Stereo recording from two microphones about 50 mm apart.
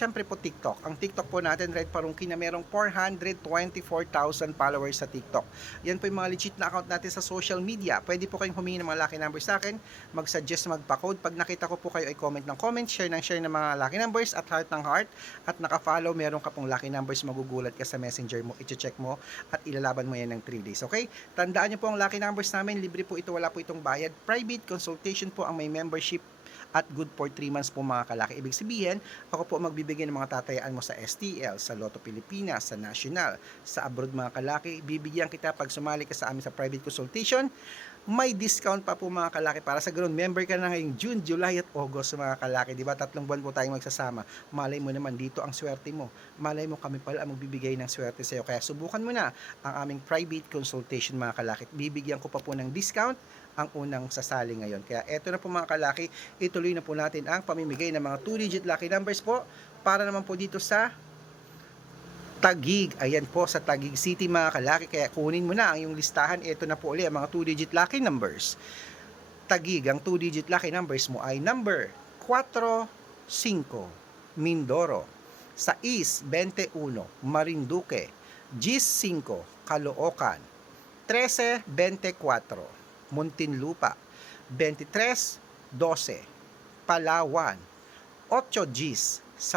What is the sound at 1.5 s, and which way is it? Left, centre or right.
Speech, left.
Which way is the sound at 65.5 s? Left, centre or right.
Left.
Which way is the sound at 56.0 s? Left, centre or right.
Left.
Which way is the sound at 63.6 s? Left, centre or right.
Left.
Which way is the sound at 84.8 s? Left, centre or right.
Left.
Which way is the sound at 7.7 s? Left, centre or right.
Left.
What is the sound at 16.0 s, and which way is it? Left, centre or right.
Speech, left.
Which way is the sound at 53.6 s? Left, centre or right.
Left.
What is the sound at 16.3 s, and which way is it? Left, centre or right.
Speech, centre.